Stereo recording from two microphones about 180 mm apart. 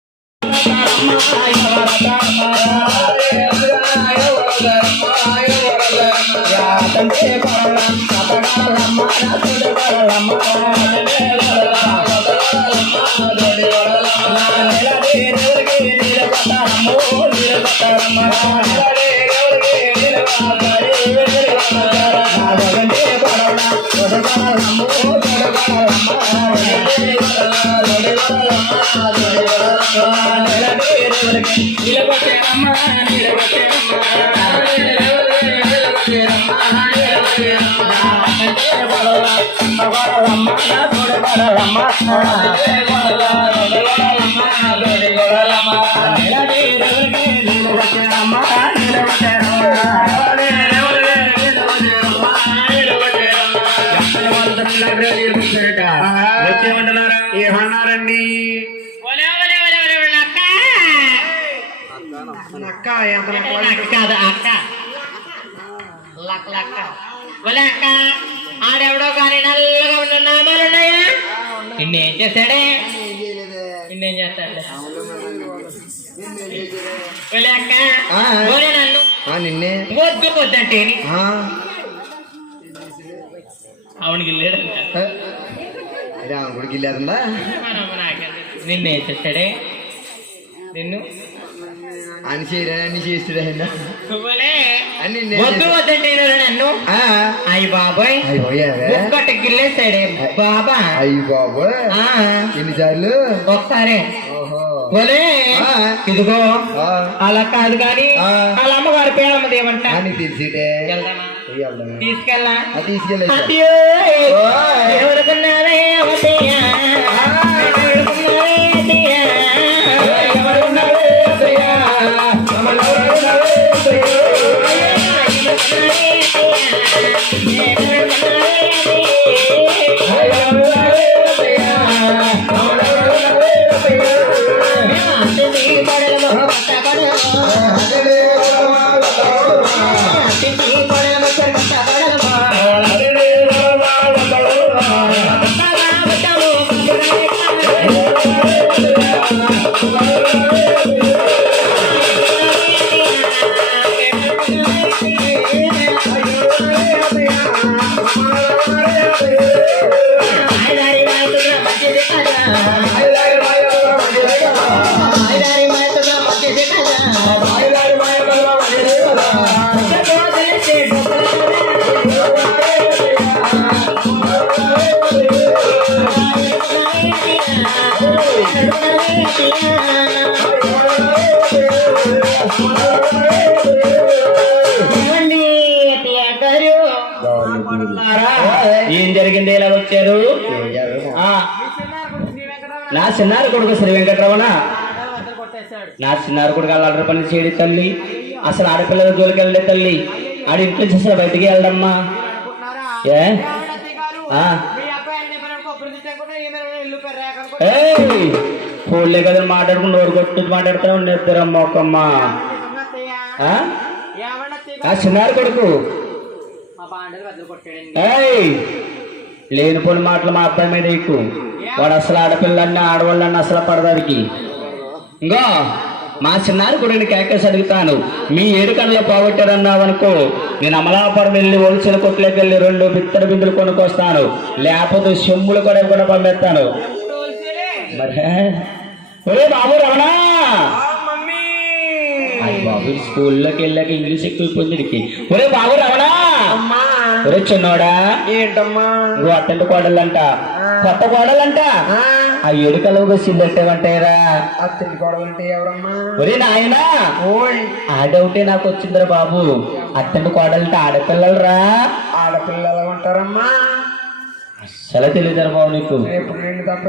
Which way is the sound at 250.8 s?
35° right (ahead or behind).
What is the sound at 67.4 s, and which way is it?
Speech, 50° right (ahead or behind).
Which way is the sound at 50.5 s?
Centre (ahead or behind).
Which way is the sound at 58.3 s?
50° right (ahead or behind).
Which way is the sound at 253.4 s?
45° right (ahead or behind).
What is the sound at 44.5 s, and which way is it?
Music, 50° left (ahead or behind).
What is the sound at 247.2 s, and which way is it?
A man's voice, 30° right (ahead or behind).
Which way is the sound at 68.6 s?
50° right (ahead or behind).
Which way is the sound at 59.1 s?
50° right (ahead or behind).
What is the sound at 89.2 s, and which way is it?
A man's voice, 50° right (ahead or behind).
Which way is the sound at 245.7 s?
30° right (ahead or behind).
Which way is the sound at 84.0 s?
50° right (ahead or behind).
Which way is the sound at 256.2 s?
45° right (ahead or behind).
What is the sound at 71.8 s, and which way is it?
Speech, 55° right (ahead or behind).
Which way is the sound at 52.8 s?
50° right (ahead or behind).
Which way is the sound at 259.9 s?
50° right (ahead or behind).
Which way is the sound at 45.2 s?
5° left (ahead or behind).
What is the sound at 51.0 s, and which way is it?
Music, 10° right (ahead or behind).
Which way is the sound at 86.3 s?
50° right (ahead or behind).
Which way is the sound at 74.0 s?
50° right (ahead or behind).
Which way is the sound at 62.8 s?
50° right (ahead or behind).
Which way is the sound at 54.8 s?
65° right (ahead or behind).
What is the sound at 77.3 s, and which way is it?
Speech, 45° right (ahead or behind).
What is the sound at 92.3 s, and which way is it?
A man's voice, 50° right (ahead or behind).